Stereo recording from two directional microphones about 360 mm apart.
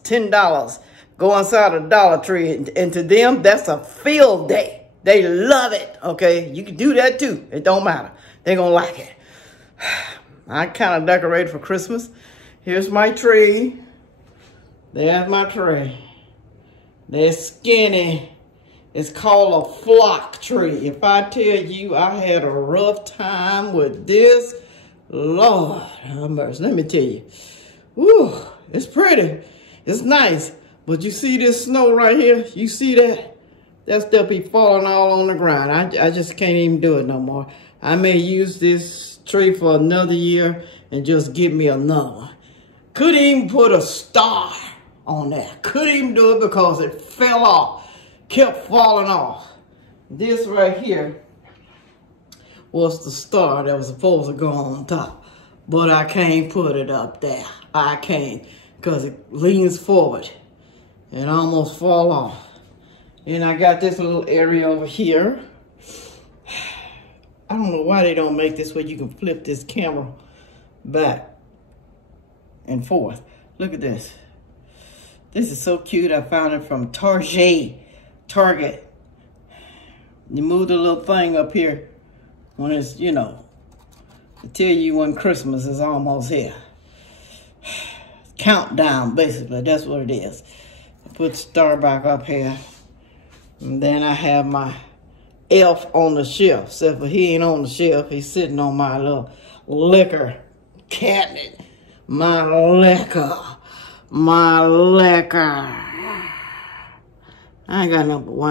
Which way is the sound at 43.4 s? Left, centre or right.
Centre.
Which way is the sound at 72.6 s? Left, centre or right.
Centre.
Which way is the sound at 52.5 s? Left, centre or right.
Centre.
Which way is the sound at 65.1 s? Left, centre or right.
Centre.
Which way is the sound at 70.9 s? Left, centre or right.
Centre.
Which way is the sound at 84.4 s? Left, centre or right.
Centre.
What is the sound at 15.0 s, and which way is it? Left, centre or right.
Speech, centre.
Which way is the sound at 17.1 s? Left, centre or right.
Centre.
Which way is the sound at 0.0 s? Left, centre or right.
Centre.